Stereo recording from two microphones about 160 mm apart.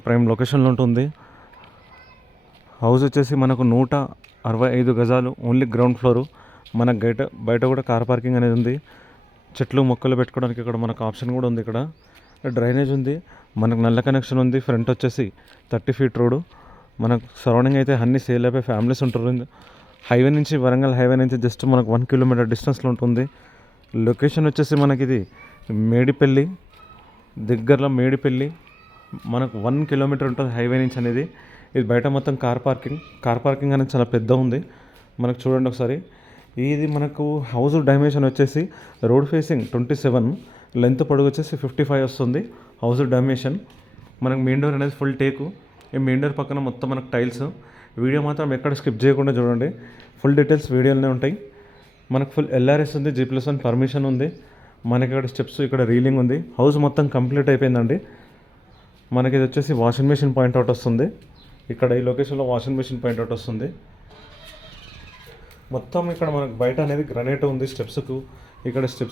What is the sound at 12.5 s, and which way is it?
A man's voice, 25° left (ahead or behind).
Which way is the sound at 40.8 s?
25° left (ahead or behind).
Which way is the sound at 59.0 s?
10° left (ahead or behind).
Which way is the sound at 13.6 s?
10° left (ahead or behind).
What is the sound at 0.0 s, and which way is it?
A man's voice, 10° left (ahead or behind).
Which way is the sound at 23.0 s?
10° left (ahead or behind).